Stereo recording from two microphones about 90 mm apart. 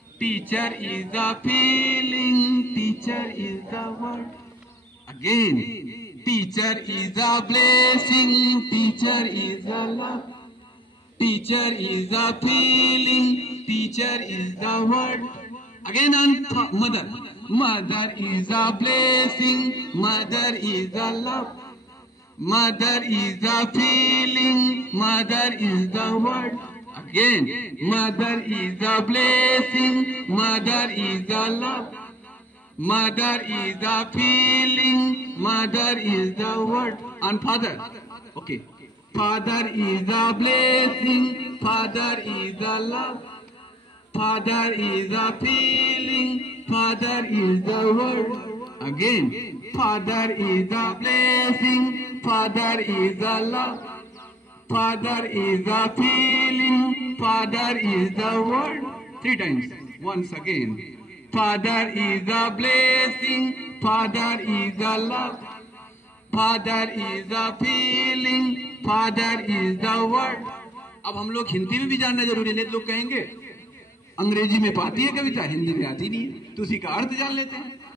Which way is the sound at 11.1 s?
90° left.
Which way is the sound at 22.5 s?
40° left (ahead or behind).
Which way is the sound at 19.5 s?
55° left (ahead or behind).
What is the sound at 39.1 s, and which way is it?
Mantra, 45° left (ahead or behind).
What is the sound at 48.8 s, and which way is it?
A man's voice, 40° left (ahead or behind).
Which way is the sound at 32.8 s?
20° left (ahead or behind).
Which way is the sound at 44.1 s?
90° left.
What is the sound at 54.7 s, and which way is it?
Mantra, 25° left (ahead or behind).